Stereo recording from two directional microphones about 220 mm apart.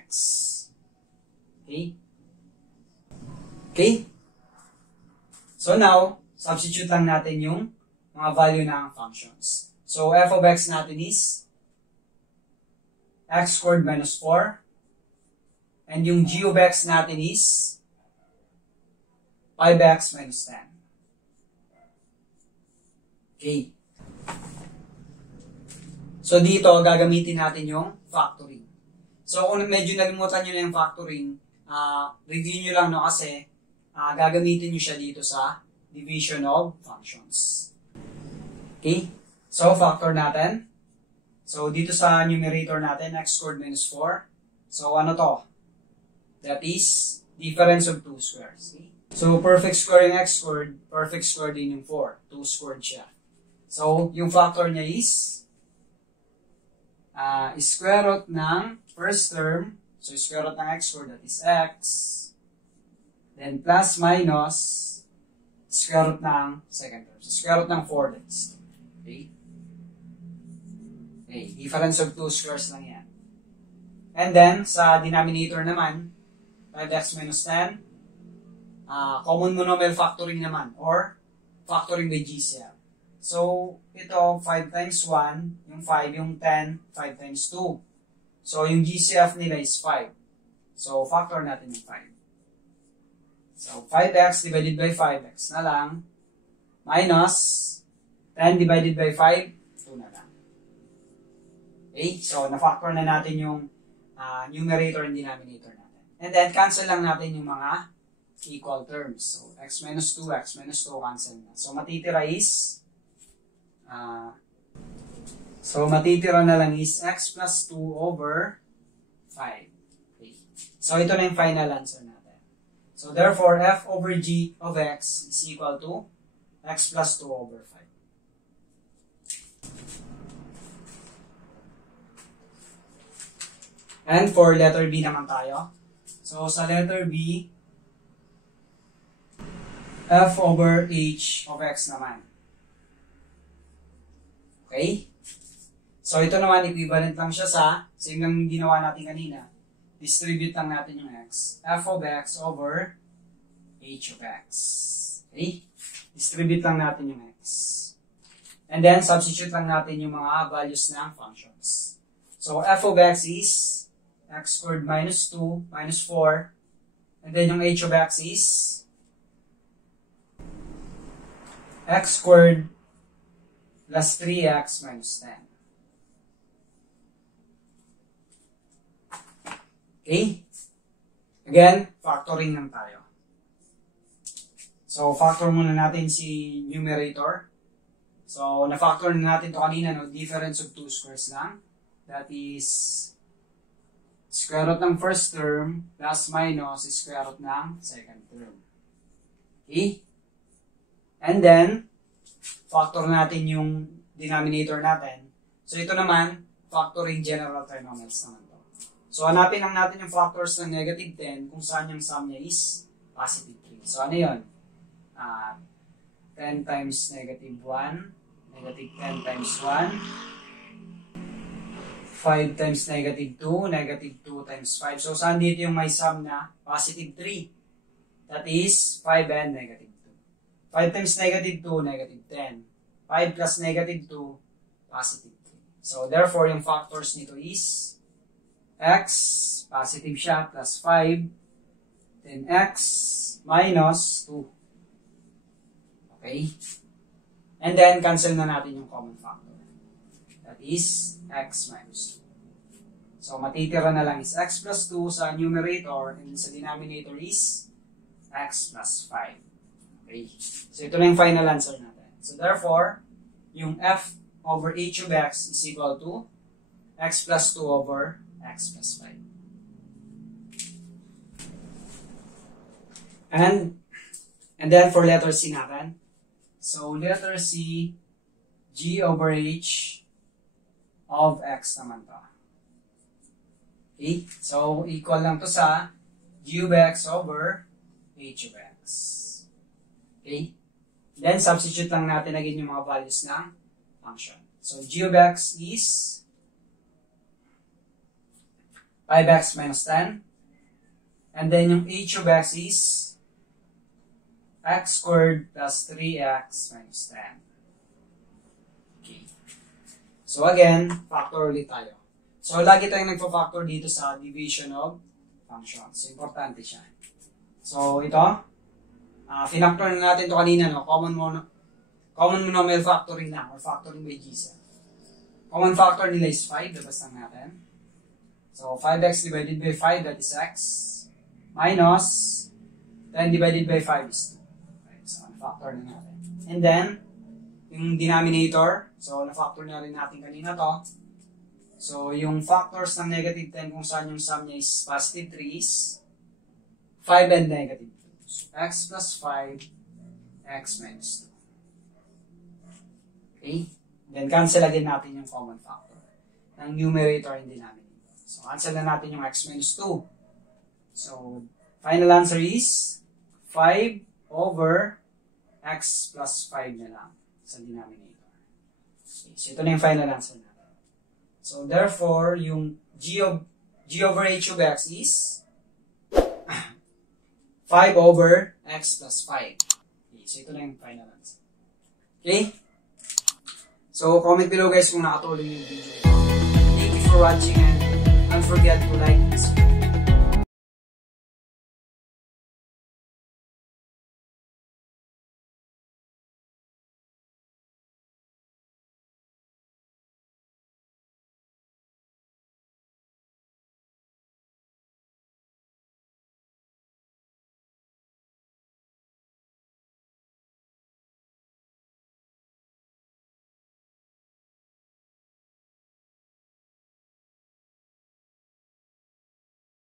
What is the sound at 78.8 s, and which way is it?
Speech, 20° left (ahead or behind).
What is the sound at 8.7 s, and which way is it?
A man's voice, 20° left (ahead or behind).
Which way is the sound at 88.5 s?
15° left (ahead or behind).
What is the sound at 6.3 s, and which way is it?
A man's voice, 20° left (ahead or behind).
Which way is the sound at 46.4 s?
25° left (ahead or behind).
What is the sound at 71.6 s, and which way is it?
Speech, 10° left (ahead or behind).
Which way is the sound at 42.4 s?
25° left (ahead or behind).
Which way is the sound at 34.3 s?
25° left (ahead or behind).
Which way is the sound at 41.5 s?
10° left (ahead or behind).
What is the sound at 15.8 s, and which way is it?
Speech, 10° left (ahead or behind).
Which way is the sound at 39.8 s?
10° left (ahead or behind).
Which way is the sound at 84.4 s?
15° left (ahead or behind).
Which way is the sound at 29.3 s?
25° left (ahead or behind).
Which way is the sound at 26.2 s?
25° left (ahead or behind).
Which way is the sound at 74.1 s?
15° left (ahead or behind).